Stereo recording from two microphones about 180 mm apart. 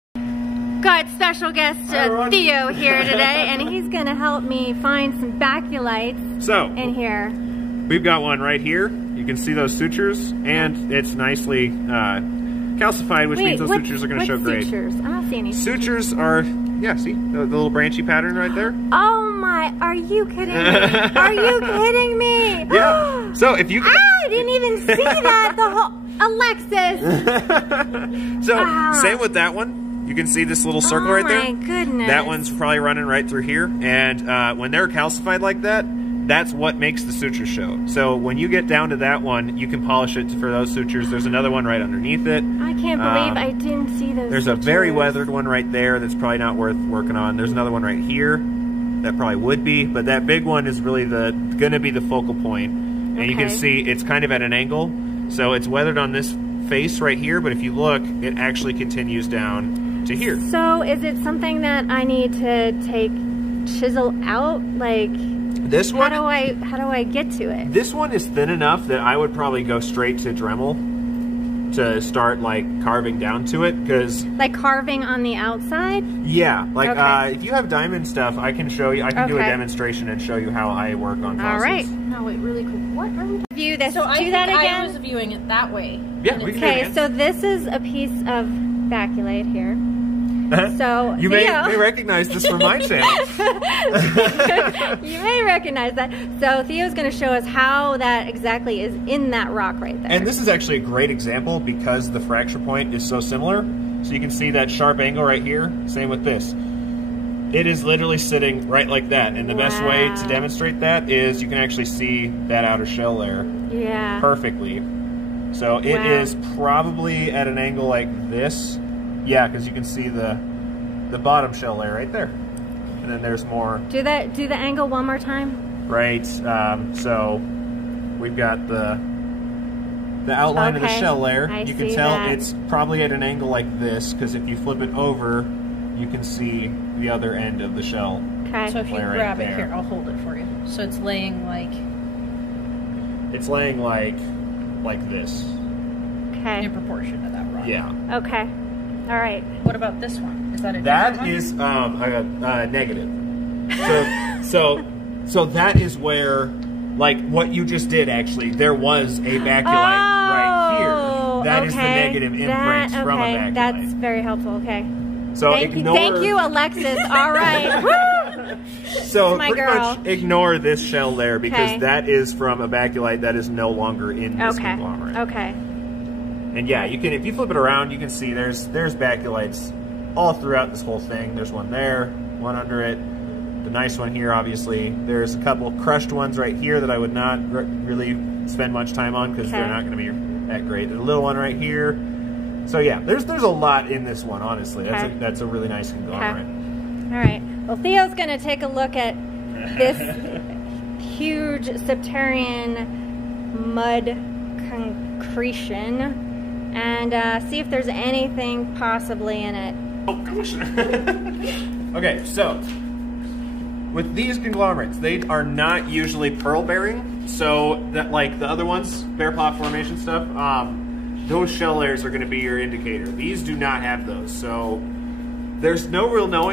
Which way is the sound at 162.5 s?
Centre (ahead or behind).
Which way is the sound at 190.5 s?
15° right (ahead or behind).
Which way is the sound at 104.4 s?
35° right (ahead or behind).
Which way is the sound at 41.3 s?
Centre (ahead or behind).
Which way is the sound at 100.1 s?
30° right (ahead or behind).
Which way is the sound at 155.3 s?
25° right (ahead or behind).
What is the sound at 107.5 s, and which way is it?
Speech, 35° right (ahead or behind).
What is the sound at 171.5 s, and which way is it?
A woman's voice, 5° left (ahead or behind).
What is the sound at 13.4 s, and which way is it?
Speech, 10° right (ahead or behind).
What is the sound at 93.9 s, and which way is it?
Speech, 20° right (ahead or behind).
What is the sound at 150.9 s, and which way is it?
Speech, 15° right (ahead or behind).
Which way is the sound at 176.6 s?
10° right (ahead or behind).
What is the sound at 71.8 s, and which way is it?
Speech, 5° left (ahead or behind).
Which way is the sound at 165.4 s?
15° right (ahead or behind).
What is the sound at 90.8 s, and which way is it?
A woman's voice, 5° right (ahead or behind).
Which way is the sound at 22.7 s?
10° right (ahead or behind).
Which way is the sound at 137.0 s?
30° right (ahead or behind).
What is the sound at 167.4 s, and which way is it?
Music, 5° left (ahead or behind).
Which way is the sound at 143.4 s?
30° right (ahead or behind).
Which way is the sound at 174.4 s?
5° left (ahead or behind).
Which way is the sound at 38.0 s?
5° right (ahead or behind).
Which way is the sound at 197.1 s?
5° left (ahead or behind).